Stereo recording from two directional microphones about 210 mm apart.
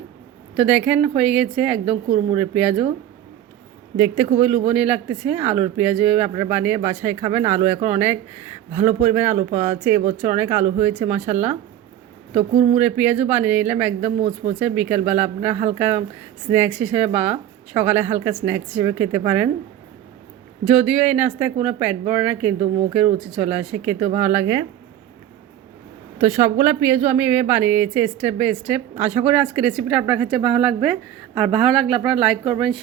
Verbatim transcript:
তো দেখেন হয়ে গেছে একদম কুড়মুড়ে পেঁয়াজও, দেখতে খুবই লোভনীয় লাগতেছে। আলুর পেঁয়াজও আপনারা বানিয়ে বাসায় খাবেন। আলু এখন অনেক ভালো পরিমাণে আলু পাওয়া যাচ্ছে, এবছর অনেক আলু হয়েছে মাশাল্লাহ। তো কুড়মুড়ে পেঁয়াজও বানিয়ে নিলাম একদম মোচমোচে। বিকালবেলা আপনারা হালকা স্ন্যাক্স হিসেবে বা সকালে হালকা স্ন্যাক্স হিসেবে খেতে পারেন। যদিও এই নাস্তায় কোনো পেট ভরে না, কিন্তু মুখের রুচি চলে আসে, খেতেও ভালো লাগে। তো সবগুলো পেঁয়াজও আমি এভাবে বানিয়ে নিয়েছি স্টেপ বাই স্টেপ। আশা করি আজকে রেসিপিটা আপনার কাছে ভালো লাগবে। আর ভালো লাগলে আপনারা লাইক করবেন।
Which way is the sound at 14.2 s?
30° right (ahead or behind).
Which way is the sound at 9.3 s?
35° right (ahead or behind).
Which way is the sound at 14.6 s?
10° right (ahead or behind).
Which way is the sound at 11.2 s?
35° right (ahead or behind).